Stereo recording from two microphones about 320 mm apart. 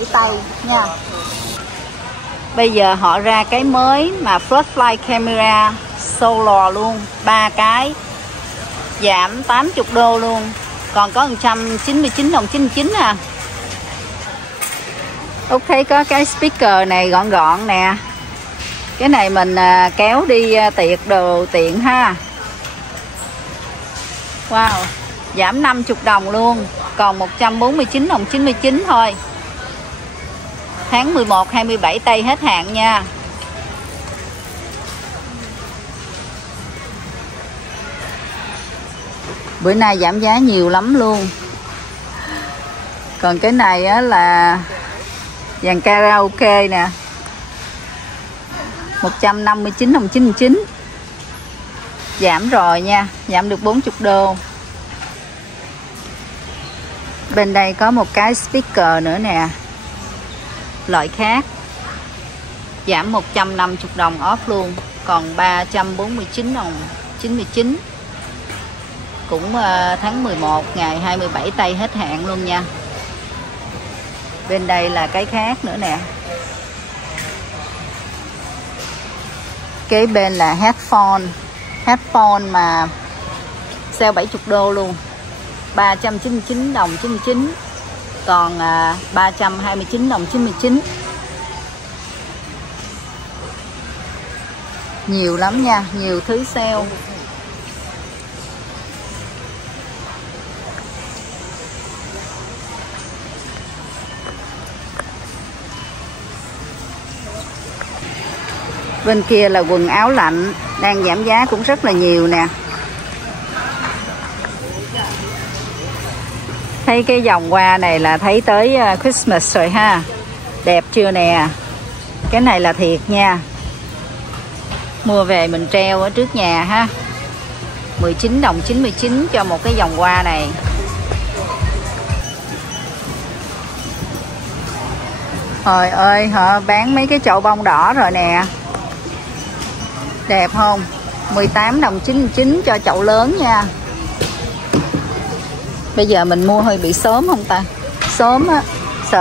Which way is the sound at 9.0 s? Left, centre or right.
Centre.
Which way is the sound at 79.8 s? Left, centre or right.
Centre.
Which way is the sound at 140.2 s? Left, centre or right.
Centre.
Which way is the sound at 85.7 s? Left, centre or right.
Centre.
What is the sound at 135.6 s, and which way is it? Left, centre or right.
Speech, centre.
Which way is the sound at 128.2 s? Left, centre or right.
Centre.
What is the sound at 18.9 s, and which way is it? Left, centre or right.
Speech, centre.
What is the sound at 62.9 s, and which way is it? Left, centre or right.
Speech, centre.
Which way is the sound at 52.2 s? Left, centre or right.
Centre.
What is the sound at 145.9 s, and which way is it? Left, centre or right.
Speech, centre.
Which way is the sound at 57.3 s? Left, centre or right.
Centre.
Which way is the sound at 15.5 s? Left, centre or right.
Centre.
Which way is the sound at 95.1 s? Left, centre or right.
Centre.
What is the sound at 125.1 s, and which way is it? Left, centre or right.
Speech, centre.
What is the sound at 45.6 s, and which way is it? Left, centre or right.
Speech, centre.